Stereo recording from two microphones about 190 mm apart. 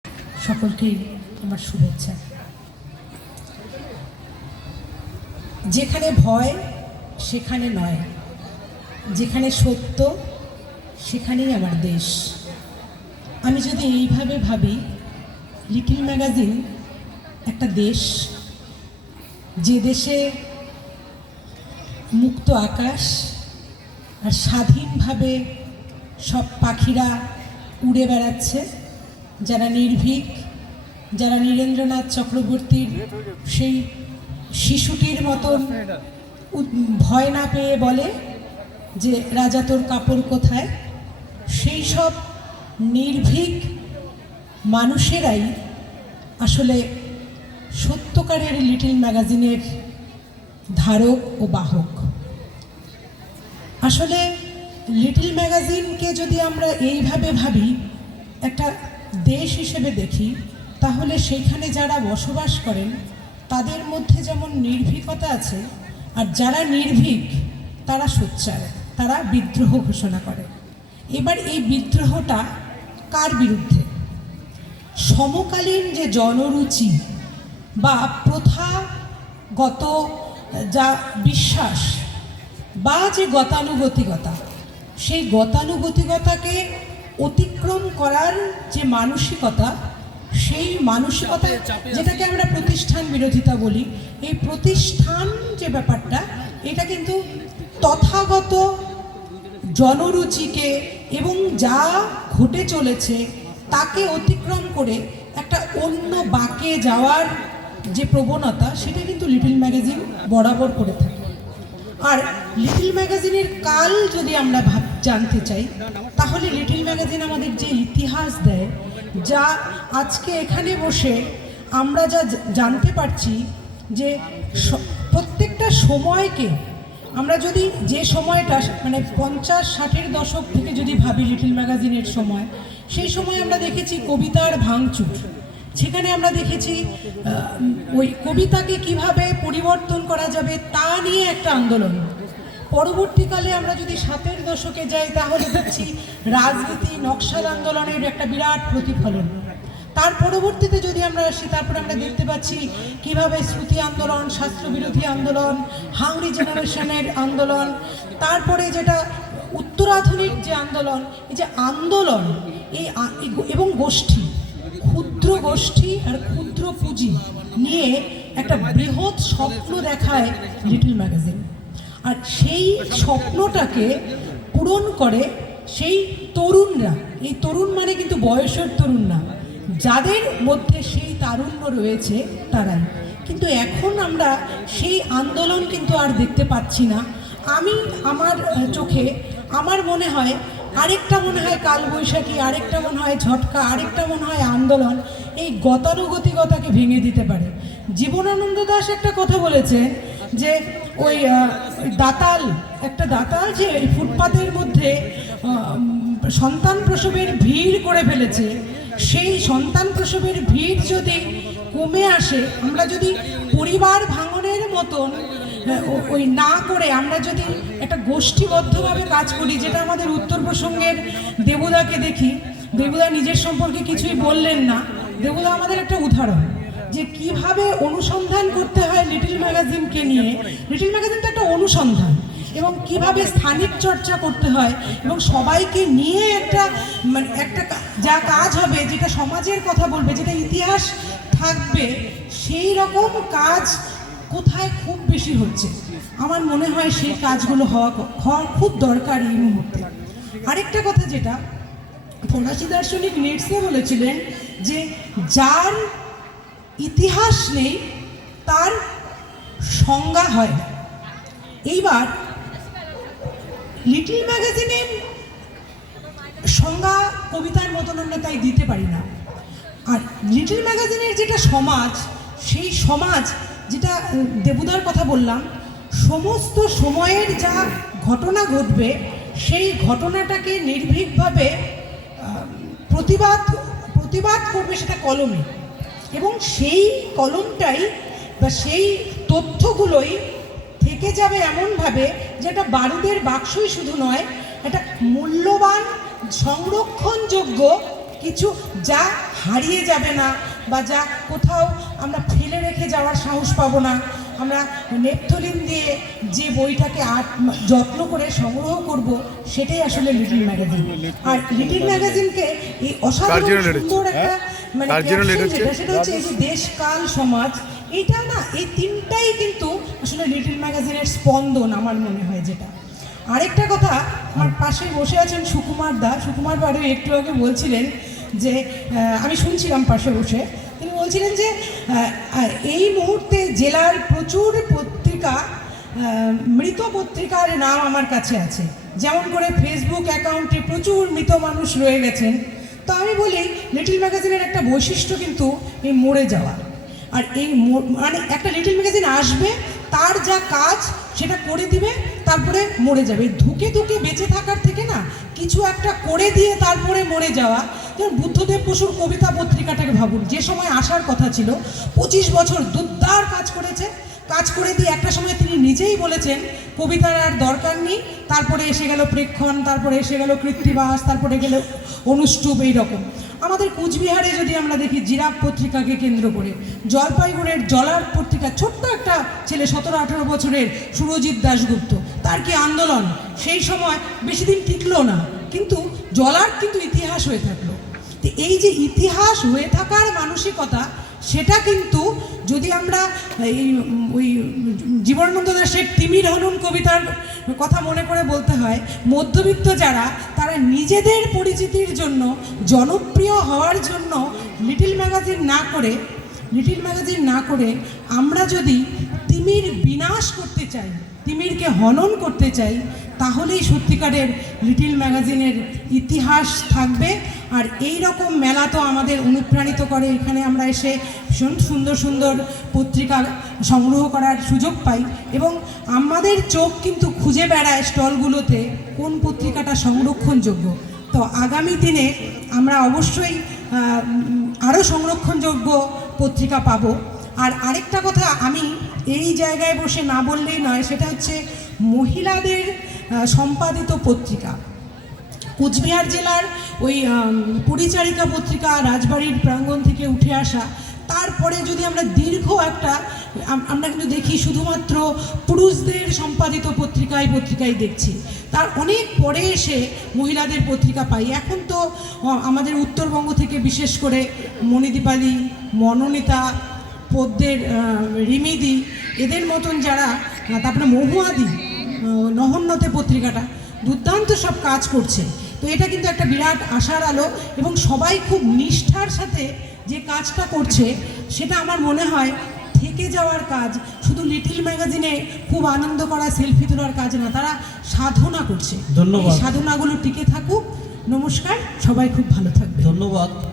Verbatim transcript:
সকলকে আমার শুভেচ্ছা। যেখানে ভয় সেখানে নয়, যেখানে সত্য সেখানেই আমার দেশ। আমি যদি এইভাবে ভাবি, লিটল ম্যাগাজিন একটা দেশ, যে দেশে মুক্ত আকাশ আর স্বাধীনভাবে সব পাখিরা উড়ে বেড়াচ্ছে, যারা নির্ভীক, যারা নীরেন্দ্রনাথ চক্রবর্তীর সেই শিশুটির মতন ভয় না পেয়ে বলে যে রাজা তোর কাপড় কোথায়, সেই সব নির্ভীক মানুষেরাই আসলে সত্যকারের লিটল ম্যাগাজিনের ধারক ও বাহক। আসলে লিটল ম্যাগাজিনকে যদি আমরা এইভাবে ভাবি, একটা দেশ হিসেবে দেখি, তাহলে সেইখানে যারা বসবাস করেন তাদের মধ্যে যেমন নির্ভীকতা আছে, আর যারা নির্ভীক তারা সোচ্চার, তারা বিদ্রোহ ঘোষণা করে। এবার এই বিদ্রোহটা কার বিরুদ্ধে? সমকালীন যে জনরুচি বা প্রথাগত যা বিশ্বাস বা যে গতানুগতিকতা, সেই গতানুগতিকতাকে অতিক্রম করার যে মানসিকতা, সেই মানসিকতা যেটাকে আমরা প্রতিষ্ঠান বিরোধিতা বলি, এই প্রতিষ্ঠান যে ব্যাপারটা, এটা কিন্তু তথাগত জনরুচিকে এবং যা ঘটে চলেছে তাকে অতিক্রম করে একটা অন্য বাঁকে যাওয়ার যে প্রবণতা, সেটা কিন্তু লিটল ম্যাগাজিন বরাবর করে থাকে। আর লিটল ম্যাগাজিনের কাল যদি আমরা ভাব জানতে চাই, তাহলে লিটল ম্যাগাজিন আমাদের যে ইতিহাস দেয়, যা আজকে এখানে বসে আমরা যা জানতে পারছি, যে প্রত্যেকটা সময়কে আমরা যদি যে সময়টা মানে পঞ্চাশ ষাটের দশক থেকে যদি ভাবি লিটল ম্যাগাজিনের সময়, সেই সময় আমরা দেখেছি কবিতার ভাঙচুর, সেখানে আমরা দেখেছি ওই কবিতাকে কিভাবে পরিবর্তন করা যাবে তা নিয়ে একটা আন্দোলন। পরবর্তীকালে আমরা যদি ষাটের দশকে যাই, তাহলে দেখছি রাজনীতি, নকশাল আন্দোলনের একটা বিরাট প্রতিফলন। তার পরবর্তীতে যদি আমরা আসি, তারপরে আমরা দেখতে পাচ্ছি কিভাবে শ্রুতি আন্দোলন, শাস্ত্রবিরোধী আন্দোলন, হাংরি জেনারেশনের আন্দোলন, তারপরে যেটা উত্তরাধুনিক যে আন্দোলন, এই যে আন্দোলন এই এবং গোষ্ঠী, ক্ষুদ্র গোষ্ঠী আর ক্ষুদ্র পুঁজি নিয়ে একটা বৃহৎ স্বপ্ন দেখায় লিটল ম্যাগাজিন। আর সেই স্বপ্নটাকে পূরণ করে সেই তরুণরা, এই তরুণ মানে কিন্তু বয়সের তরুণ না, যাদের মধ্যে সেই তারুণ্য রয়েছে তারাই। কিন্তু এখন আমরা সেই আন্দোলন কিন্তু আর দেখতে পাচ্ছি না। আমি আমার চোখে আমার মনে হয় আরেকটা মনে হয় কালবৈশাখী, আরেকটা মনে হয় ঝটকা, আরেকটা মনে হয় আন্দোলন এই গতানুগতিকতাকে ভেঙে দিতে পারে। জীবনানন্দ দাশ একটা কথা বলেছেন যে ওই দাতাল, একটা দাতাল যে ফুটপাতের মধ্যে সন্তান প্রসবের ভিড় করে ফেলেছে, সেই সন্তান প্রসবের ভিড় যদি কমে আসে, আমরা যদি পরিবার ভাঙনের মতন ওই না করে আমরা যদি একটা গোষ্ঠীবদ্ধভাবে কাজ করি, যেটা আমাদের উত্তর প্রসঙ্গের দেবুদাকে দেখি, দেবুদা নিজের সম্পর্কে কিছুই বললেন না, দেবুদা আমাদের একটা উদাহরণ যে কিভাবে অনুসন্ধান করতে হয় লিটল ম্যাগাজিনকে নিয়ে। লিটল ম্যাগাজিন তো একটা অনুসন্ধান, এবং কিভাবে স্থানিক চর্চা করতে হয় এবং সবাইকে নিয়ে একটা মানে একটা যা কাজ হবে, যেটা সমাজের কথা বলবে, যেটা ইতিহাস থাকবে, সেই রকম কাজ কোথায় খুব বেশি হচ্ছে। আমার মনে হয় সেই কাজগুলো হওয়া হওয়া খুব দরকার এই মুহূর্তে। আরেকটা কথা যেটা ফরাসি দার্শনিক নিটসে বলেছিলেন, যে যার ইতিহাস নেই, তার সংজ্ঞা হয় না। এইবার লিটল ম্যাগাজিনের সংজ্ঞা কবিতার মতন আমরা তাই দিতে পারি না। আর লিটল ম্যাগাজিনের যেটা সমাজ, সেই সমাজ যেটা দেবুদার কথা বললাম, সমস্ত সময়ের যা ঘটনা ঘটবে সেই ঘটনাটাকে নির্ভীকভাবে প্রতিবাদ প্রতিবাদ করবে সেটা কলমে, এবং সেই কলমটাই বা সেই তথ্যগুলোই থেকে যাবে এমনভাবে যেটা বারুদের বাক্সই শুধু নয়, এটা মূল্যবান সংরক্ষণযোগ্য কিছু, যা হারিয়ে যাবে না বা যা কোথাও আমরা ফেলে রেখে যাওয়ার সাহস পাবো না। আমরা নেপথলিন দিয়ে যে বইটাকে আট যত্ন করে সংগ্রহ করব, সেটাই আসলে লিটল ম্যাগাজিন। আর লিটল ম্যাগাজিনকে এই অসাধারণ সুন্দর একটা মানে যেটা সেটা হচ্ছে এই যে দেশ কাল সমাজ, এইটা না, এই তিনটাই কিন্তু আসলে লিটল ম্যাগাজিনের স্পন্দন আমার মনে হয়। যেটা আরেকটা কথা, আমার পাশে বসে আছেন সুকুমার দা, সুকুমার বাড়ি একটু আগে বলছিলেন যে, আমি শুনছিলাম পাশে বসে, তিনি বলছিলেন যে এই মুহূর্তে জেলার প্রচুর পত্রিকা, মৃত পত্রিকার নাম আমার কাছে আছে, যেমন করে ফেসবুক অ্যাকাউন্টে প্রচুর মৃত মানুষ রয়ে গেছেন। তো আমি বলি লিটল ম্যাগাজিনের একটা বৈশিষ্ট্য কিন্তু এই মরে যাওয়া। আর এই মানে একটা লিটল ম্যাগাজিন আসবে, তার যা কাজ সেটা করে দিবে, তারপরে মরে যাবে। ধুকে ধুকে বেঁচে থাকার থেকে না, কিছু একটা করে দিয়ে তারপরে মরে যাওয়া। যেমন বুদ্ধদেব বসুর কবিতা পত্রিকাটাকে ভাবুন, যে সময় আসার কথা ছিল, পঁচিশ বছর দুর্দার কাজ করেছে, কাজ করে দিয়ে একটা সময় তিনি নিজেই বলেছেন কবিতার আর দরকার নেই। তারপরে এসে গেল প্রেক্ষণ, তারপরে এসে গেল কৃত্তিবাস, তারপরে গেল অনুষ্টুপ, এইরকম। আমাদের কুচবিহারে যদি আমরা দেখি জিরাফ পত্রিকাকে কেন্দ্র করে, জলপাইগুড়ের জলার পত্রিকা, ছোট্ট একটা ছেলে সতেরো আঠেরো বছরের সুরজিৎ দাশগুপ্ত, তার কি আন্দোলন, সেই সময় বেশি দিন টিকলো না, কিন্তু জলার কিন্তু ইতিহাস হয়ে থাকলো। তো এই যে ইতিহাস হয়ে থাকার মানসিকতা, সেটা কিন্তু যদি আমরা এই ওই জীবনানন্দ দাশের তিমির হনন কবিতার কথা মনে করে বলতে হয়, মধ্যবিত্ত যারা, তারা নিজেদের পরিচিতির জন্য, জনপ্রিয় হওয়ার জন্য লিটল ম্যাগাজিন না করে লিটল ম্যাগাজিন না করে আমরা যদি তিমির বিনাশ করতে চাই, তিমিরকে হনন করতে চাই, তাহলেই সত্যিকারের লিটল ম্যাগাজিনের ইতিহাস থাকবে। আর এই রকম মেলা তো আমাদের অনুপ্রাণিত করে, এখানে আমরা এসে ভীষণ সুন্দর সুন্দর পত্রিকা সংগ্রহ করার সুযোগ পাই, এবং আমাদের চোখ কিন্তু খুঁজে বেড়ায় স্টলগুলোতে কোন পত্রিকাটা সংরক্ষণযোগ্য। তো আগামী দিনে আমরা অবশ্যই আরও সংরক্ষণযোগ্য পত্রিকা পাবো। আর আরেকটা কথা আমি এই জায়গায় বসে না বললেই নয়, সেটা হচ্ছে মহিলাদের সম্পাদিত পত্রিকা। কুচবিহার জেলার ওই পরিচারিকা পত্রিকা রাজবাড়ির প্রাঙ্গণ থেকে উঠে আসা, তারপরে যদি আমরা দীর্ঘ একটা, আমরা কিন্তু দেখি শুধুমাত্র পুরুষদের সম্পাদিত পত্রিকায় পত্রিকায় দেখছি, তার অনেক পরে এসে মহিলাদের পত্রিকা পাই। এখন তো আমাদের উত্তরবঙ্গ থেকে বিশেষ করে মণিদীপালি, মনোনীতা, পদ্মের রিমিদি, এদের মতন যারা, তারপরে মহুয়াদি, নহন্যতে পত্রিকাটা দুর্দান্ত সব কাজ করছে। তো এটা কিন্তু একটা বিরাট আশার আলো, এবং সবাই খুব নিষ্ঠার সাথে যে কাজটা করছে, সেটা আমার মনে হয় থেকে যাওয়ার কাজ। শুধু লিটল ম্যাগাজিনে খুব আনন্দ করা, সেলফি তোলার কাজ না, তারা সাধনা করছে। ধন্যবাদ। সাধনাগুলো টিকে থাকুক। নমস্কার, সবাই খুব ভালো থাকবে। ধন্যবাদ।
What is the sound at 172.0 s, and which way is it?
A woman's voice, 25° right (ahead or behind).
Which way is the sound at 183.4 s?
25° right (ahead or behind).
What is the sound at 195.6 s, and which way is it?
A woman's voice, 25° right (ahead or behind).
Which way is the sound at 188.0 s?
25° right (ahead or behind).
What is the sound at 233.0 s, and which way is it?
Speech, 45° right (ahead or behind).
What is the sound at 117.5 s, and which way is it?
A woman's voice, 25° right (ahead or behind).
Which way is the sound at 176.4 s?
25° right (ahead or behind).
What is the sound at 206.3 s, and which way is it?
A woman's voice, 25° right (ahead or behind).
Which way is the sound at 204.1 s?
25° right (ahead or behind).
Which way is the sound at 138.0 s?
25° right (ahead or behind).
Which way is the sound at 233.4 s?
25° right (ahead or behind).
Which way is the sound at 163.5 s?
25° right (ahead or behind).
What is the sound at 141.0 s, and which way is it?
A woman's voice, 30° right (ahead or behind).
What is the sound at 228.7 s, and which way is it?
Speech, 25° right (ahead or behind).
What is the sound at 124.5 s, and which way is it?
A woman's voice, 25° right (ahead or behind).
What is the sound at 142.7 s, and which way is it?
A woman's voice, 25° right (ahead or behind).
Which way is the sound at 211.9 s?
25° right (ahead or behind).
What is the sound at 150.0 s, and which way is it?
A woman's voice, 20° right (ahead or behind).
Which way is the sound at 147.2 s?
25° right (ahead or behind).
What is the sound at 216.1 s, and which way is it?
Speech, 25° right (ahead or behind).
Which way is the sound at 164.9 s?
25° right (ahead or behind).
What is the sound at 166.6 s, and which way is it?
A woman's voice, 25° right (ahead or behind).